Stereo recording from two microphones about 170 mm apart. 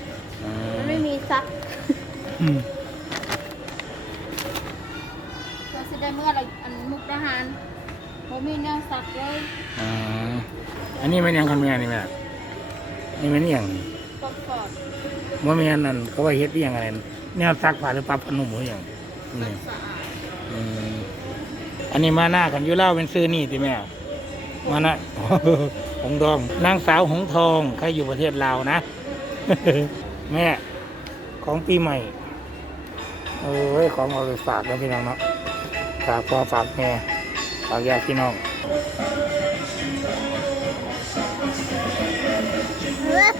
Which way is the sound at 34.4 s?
15° right (ahead or behind).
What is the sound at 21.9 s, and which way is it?
Speech, centre (ahead or behind).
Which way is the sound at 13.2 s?
5° right (ahead or behind).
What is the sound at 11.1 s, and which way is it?
Speech, 5° left (ahead or behind).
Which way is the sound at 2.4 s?
Centre (ahead or behind).